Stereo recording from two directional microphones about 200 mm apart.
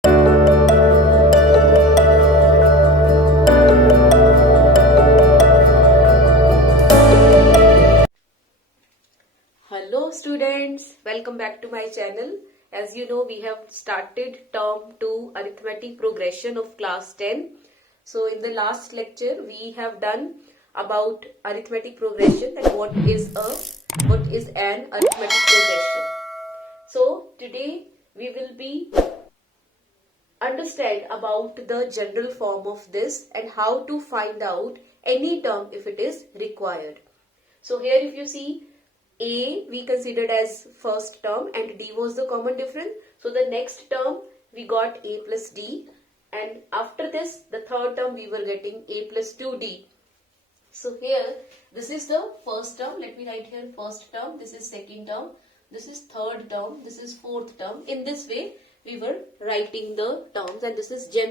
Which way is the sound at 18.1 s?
15° right (ahead or behind).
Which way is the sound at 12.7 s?
10° right (ahead or behind).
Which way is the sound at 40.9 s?
10° right (ahead or behind).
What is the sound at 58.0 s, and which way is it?
A woman's voice, 30° left (ahead or behind).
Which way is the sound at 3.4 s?
Centre (ahead or behind).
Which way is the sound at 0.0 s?
Centre (ahead or behind).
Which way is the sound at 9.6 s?
20° left (ahead or behind).